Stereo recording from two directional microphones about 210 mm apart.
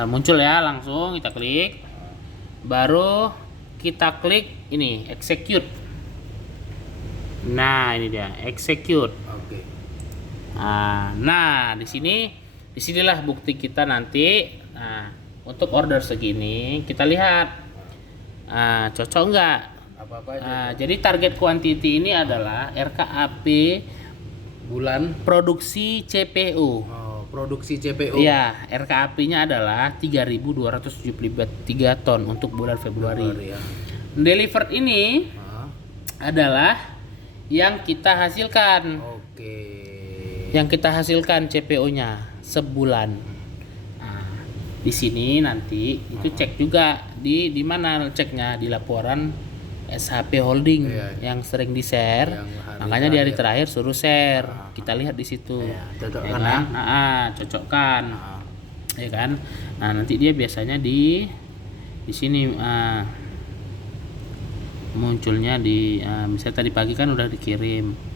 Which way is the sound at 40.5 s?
50° left (ahead or behind).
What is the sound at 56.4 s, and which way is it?
Speech, 55° left (ahead or behind).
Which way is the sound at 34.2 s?
55° left (ahead or behind).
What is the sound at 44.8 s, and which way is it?
Speech, 50° left (ahead or behind).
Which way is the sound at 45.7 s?
50° left (ahead or behind).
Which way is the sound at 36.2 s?
55° left (ahead or behind).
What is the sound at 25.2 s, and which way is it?
Speech, 55° left (ahead or behind).